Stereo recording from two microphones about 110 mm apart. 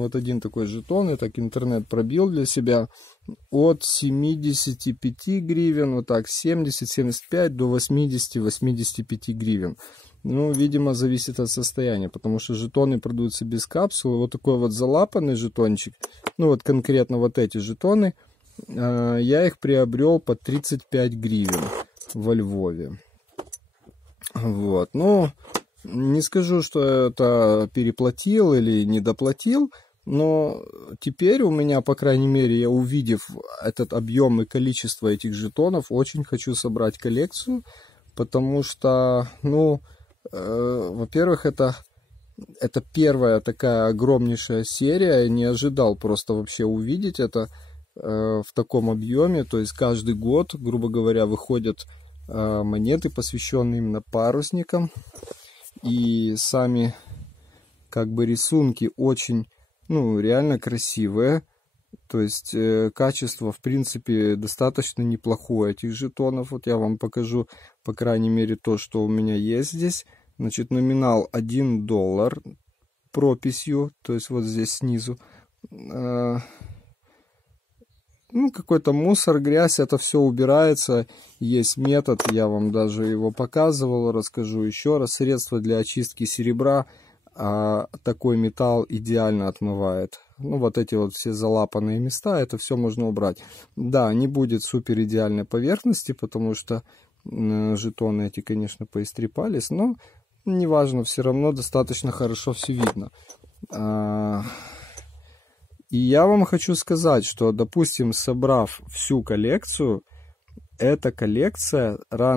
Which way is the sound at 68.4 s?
25° left (ahead or behind).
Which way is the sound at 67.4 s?
30° left (ahead or behind).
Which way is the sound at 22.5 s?
40° left (ahead or behind).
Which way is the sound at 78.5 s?
25° left (ahead or behind).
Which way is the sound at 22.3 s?
35° left (ahead or behind).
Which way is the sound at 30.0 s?
20° left (ahead or behind).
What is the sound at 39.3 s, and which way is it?
Speech, 30° left (ahead or behind).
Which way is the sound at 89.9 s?
30° left (ahead or behind).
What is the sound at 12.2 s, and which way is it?
Speech, 30° left (ahead or behind).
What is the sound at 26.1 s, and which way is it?
Speech, 35° left (ahead or behind).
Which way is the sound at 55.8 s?
45° left (ahead or behind).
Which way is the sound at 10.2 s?
25° left (ahead or behind).